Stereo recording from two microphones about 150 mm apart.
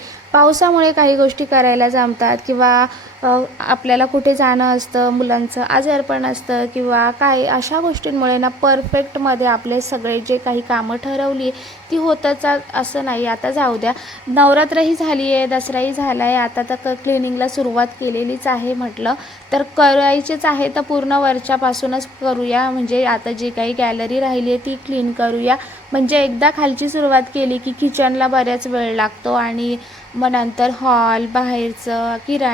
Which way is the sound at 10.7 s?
5° right (ahead or behind).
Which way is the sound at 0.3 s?
20° right (ahead or behind).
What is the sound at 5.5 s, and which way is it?
A woman's voice, 10° right (ahead or behind).